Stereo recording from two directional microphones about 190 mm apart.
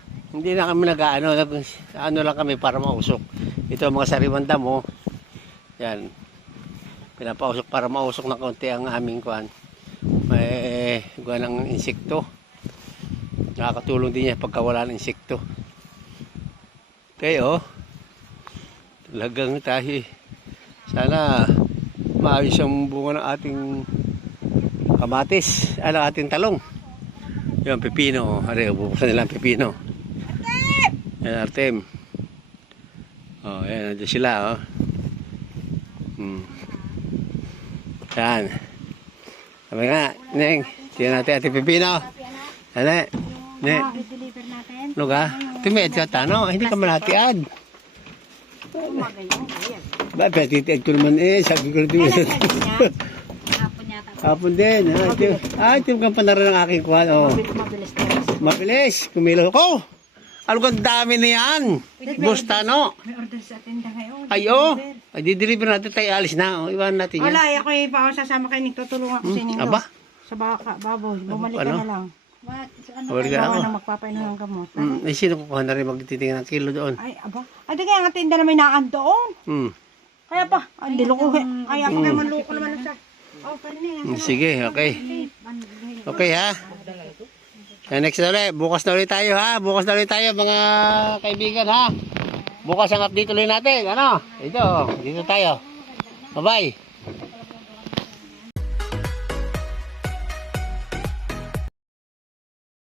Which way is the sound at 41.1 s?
10° left (ahead or behind).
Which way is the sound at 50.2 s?
60° left (ahead or behind).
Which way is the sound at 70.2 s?
40° right (ahead or behind).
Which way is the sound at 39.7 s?
10° left (ahead or behind).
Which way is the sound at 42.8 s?
10° left (ahead or behind).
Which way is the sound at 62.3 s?
5° left (ahead or behind).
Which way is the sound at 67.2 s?
35° right (ahead or behind).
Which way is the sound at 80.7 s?
25° right (ahead or behind).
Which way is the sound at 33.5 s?
Centre (ahead or behind).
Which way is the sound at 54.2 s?
55° left (ahead or behind).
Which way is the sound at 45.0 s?
25° left (ahead or behind).